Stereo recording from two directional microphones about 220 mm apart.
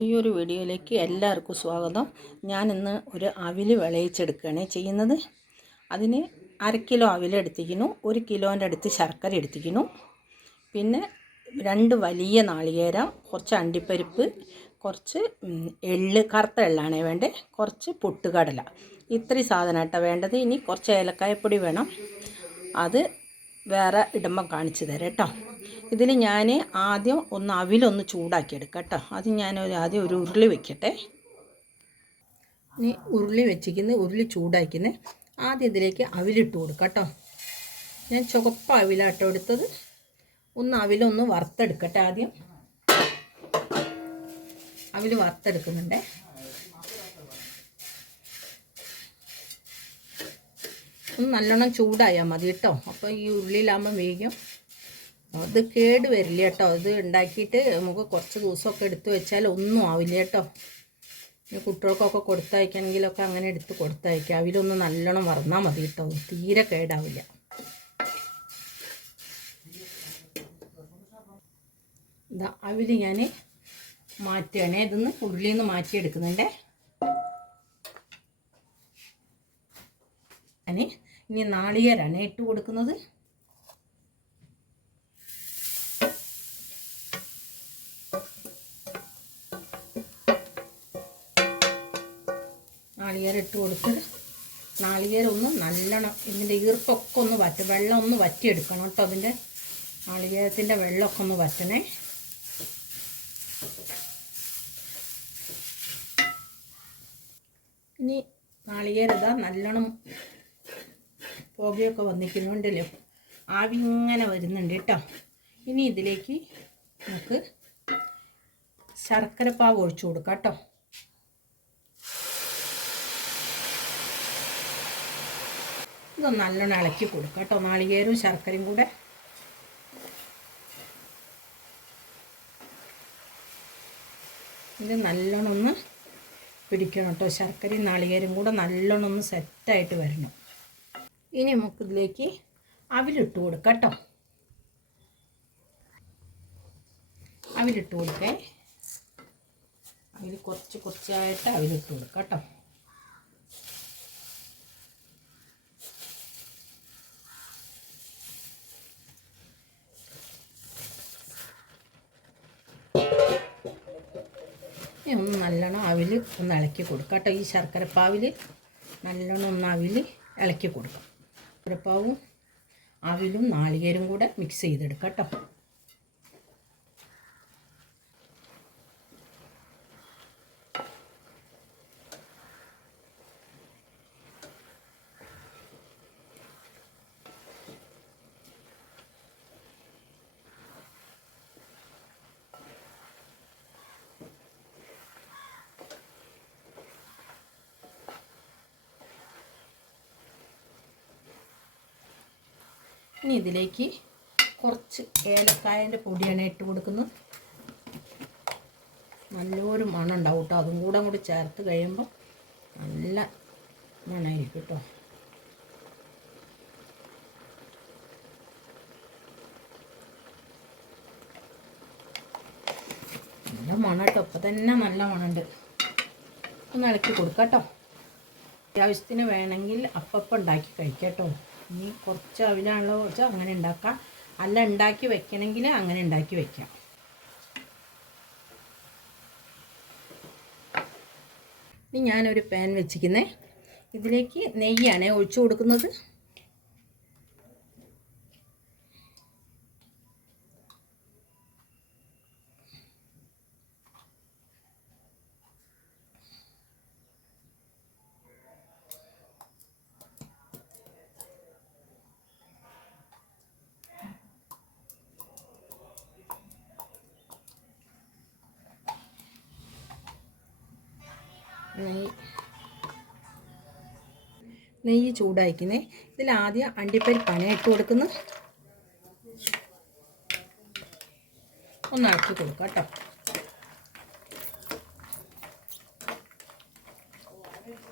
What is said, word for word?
ഈ ഒരു വീഡിയോയിലേക്ക് എല്ലാവർക്കും സ്വാഗതം. ഞാൻ ഇന്ന് ഒരു അവിൽ വിളയിച്ചെടുക്കുകയാണ് ചെയ്യുന്നത്. അതിന് അര കിലോ അവിൽ എടുത്തിരിക്കുന്നു, ഒരു കിലോൻ്റെ അടുത്ത് ശർക്കര എടുത്തിരിക്കുന്നു, പിന്നെ രണ്ട് വലിയ നാളികേരം, കുറച്ച് അണ്ടിപ്പരിപ്പ്, കുറച്ച് എള്ള്, കറുത്ത എള്ളാണ് വേണ്ടത്, കുറച്ച് പൊട്ടുകടല, ഇത്രയും സാധനമായിട്ടാണ് വേണ്ടത്. ഇനി കുറച്ച് ഏലക്കായപ്പൊടി വേണം, അത് വേറെ ഇടുമ്പം കാണിച്ചു തരാം കേട്ടോ. ഇതിൽ ഞാൻ ആദ്യം ഒന്ന് അവിലൊന്ന് ചൂടാക്കി എടുക്കാം കേട്ടോ. അത് ഞാൻ ആദ്യം ഒരു ഉരുളി വെക്കട്ടെ. ഇനി ഉരുളി വെച്ചിരിക്കുന്നത്, ഉരുളി ചൂടാക്കുന്നത്, ആദ്യം ഇതിലേക്ക് അവിലിട്ട് കൊടുക്കാം കേട്ടോ. ഞാൻ ചുവപ്പ് അവിലാട്ടോ എടുത്തത്. ഒന്ന് അവിലൊന്ന് വറുത്തെടുക്കട്ടെ. ആദ്യം അവിൽ വറുത്തെടുക്കുന്നുണ്ട്. ഒന്ന് നല്ലോണം ചൂടായാൽ മതി കേട്ടോ. അപ്പോൾ ഈ ഉരുളിയിലാകുമ്പോൾ വേഗം ഇത് കേട് വരില്ല കേട്ടോ. ഇത് ഉണ്ടാക്കിയിട്ട് നമുക്ക് കുറച്ച് ദിവസമൊക്കെ എടുത്ത് വെച്ചാൽ ഒന്നും ആവില്ല കേട്ടോ. കുട്ടികൾക്കൊക്കെ കൊടുത്തയക്കണമെങ്കിലൊക്കെ അങ്ങനെ എടുത്ത് കൊടുത്തയക്കാം. അവിലൊന്ന് നല്ലോണം വറന്നാൽ മതി കേട്ടോ, തീരെ കേടാവില്ല. ഇതാ അവിൽ ഞാൻ മാറ്റുകയാണേ. ഇതൊന്ന് ഉരുളിയിൽ നിന്ന് മാറ്റിയെടുക്കുന്നുണ്ടേ. ഞാൻ ഇനി നാളികേരാണ് ഇട്ട് കൊടുക്കുന്നത്. നാളികേരം ഇട്ട് കൊടുത്ത് നാളികേരം ഒന്ന് നല്ലോണം ഇതിൻ്റെ ഈർപ്പൊക്കെ ഒന്ന് വറ്റും, വെള്ളം ഒന്ന് വറ്റിയെടുക്കണം കേട്ടോ. അതിൻ്റെ നാളികേരത്തിൻ്റെ വെള്ളമൊക്കെ ഒന്ന് വറ്റണേ. ഇനി നാളികേരം ഇതാ നല്ലോണം പുകയൊക്കെ വന്നിരിക്കുന്നുണ്ടല്ലോ, ആവി ഇങ്ങനെ വരുന്നുണ്ട് കേട്ടോ. ഇനി ഇതിലേക്ക് നമുക്ക് ശർക്കരപ്പാവ് ഒഴിച്ചു കൊടുക്കാം കേട്ടോ. ഇതൊന്ന് നല്ലോണം ഇളക്കി കൊടുക്കാം കേട്ടോ, നാളികേരവും ശർക്കരയും കൂടെ. ഇത് നല്ലോണം ഒന്ന് പിടിക്കണം കേട്ടോ. ശർക്കരയും നാളികേരും കൂടെ നല്ലോണം ഒന്ന് സെറ്റായിട്ട് വരണം. ഇനി നമുക്കിതിലേക്ക് അവിലിട്ട് കൊടുക്കാം കേട്ടോ. അവിലിട്ട് കൊടുക്കേ. അവിൽ കുറച്ച് കുറച്ചായിട്ട് അവിലിട്ട് കൊടുക്കാം കേട്ടോ. ഒന്ന് നല്ലോണം അവിൽ ഒന്ന് ഇളക്കി കൊടുക്കാം കേട്ടോ. ഈ ശർക്കരപ്പാവിൽ നല്ലോണം ഒന്ന് അവിൽ ഇളക്കി കൊടുക്കാം. ശർക്കരപ്പാവും അവിലും നാളികേരും കൂടെ മിക്സ് ചെയ്തെടുക്കാം കേട്ടോ. ഇനി ഇതിലേക്ക് കുറച്ച് ഏലക്കായൻ്റെ പൊടിയാണ് ഇട്ട് കൊടുക്കുന്നത്. നല്ലൊരു മണം ഉണ്ടാവും കേട്ടോ. അതും കൂടെ കൂടി ചേർത്ത് കഴിയുമ്പോൾ നല്ല മണമായിരിക്കും കേട്ടോ. നല്ല മണം കേട്ടോ. ഇപ്പം തന്നെ നല്ല മണമുണ്ട്. ഒന്ന് ഇളക്കി കൊടുക്കാം കേട്ടോ. അത്യാവശ്യത്തിന് വേണമെങ്കിൽ അപ്പം ഉണ്ടാക്കി കഴിക്കാം കേട്ടോ. ഇനി കുറച്ച് അവിലാണല്ലോ വെച്ചാൽ അങ്ങനെ ഉണ്ടാക്കാം, അല്ല ഉണ്ടാക്കി വെക്കണമെങ്കിൽ അങ്ങനെ ഉണ്ടാക്കി വെക്കാം. ഇനി ഞാനൊരു പാൻ വെച്ചിരിക്കുന്നേ. ഇതിലേക്ക് നെയ്യാണ് ഒഴിച്ചു കൊടുക്കുന്നത്. നെയ്യ് നെയ്യ് ചൂടായിരിക്കുന്നേ. ഇതിലാദ്യം അണ്ടിപ്പരിപ്പാണ് ഇട്ട് കൊടുക്കുന്നത്. ഒന്ന് ഇളക്കി കൊടുക്കാം കേട്ടോ.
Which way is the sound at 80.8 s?
50° right (ahead or behind).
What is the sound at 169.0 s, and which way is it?
Speech, 40° right (ahead or behind).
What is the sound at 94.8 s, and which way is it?
Speech, 45° right (ahead or behind).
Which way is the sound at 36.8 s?
50° right (ahead or behind).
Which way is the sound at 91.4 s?
25° left (ahead or behind).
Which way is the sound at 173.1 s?
40° right (ahead or behind).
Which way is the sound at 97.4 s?
40° right (ahead or behind).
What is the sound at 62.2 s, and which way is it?
Speech, 45° right (ahead or behind).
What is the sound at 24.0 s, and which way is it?
Speech, 5° left (ahead or behind).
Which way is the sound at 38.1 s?
50° right (ahead or behind).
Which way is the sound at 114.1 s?
40° right (ahead or behind).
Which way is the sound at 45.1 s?
50° right (ahead or behind).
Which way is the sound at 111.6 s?
45° right (ahead or behind).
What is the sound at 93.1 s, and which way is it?
Speech, 45° right (ahead or behind).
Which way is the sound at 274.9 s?
45° right (ahead or behind).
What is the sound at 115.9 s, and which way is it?
Speech, 45° right (ahead or behind).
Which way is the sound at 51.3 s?
45° right (ahead or behind).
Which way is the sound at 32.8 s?
45° right (ahead or behind).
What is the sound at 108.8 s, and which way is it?
Speech, 50° right (ahead or behind).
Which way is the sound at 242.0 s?
45° right (ahead or behind).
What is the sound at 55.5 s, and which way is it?
Speech, 50° right (ahead or behind).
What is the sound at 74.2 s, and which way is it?
Speech, 45° right (ahead or behind).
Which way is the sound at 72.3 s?
45° right (ahead or behind).